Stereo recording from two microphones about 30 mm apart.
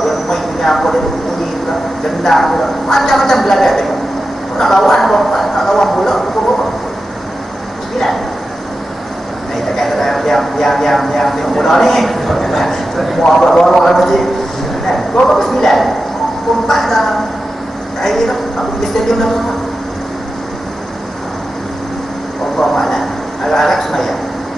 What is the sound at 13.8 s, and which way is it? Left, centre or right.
A man's voice, centre.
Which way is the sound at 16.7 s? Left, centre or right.
Centre.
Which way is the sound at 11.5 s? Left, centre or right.
Centre.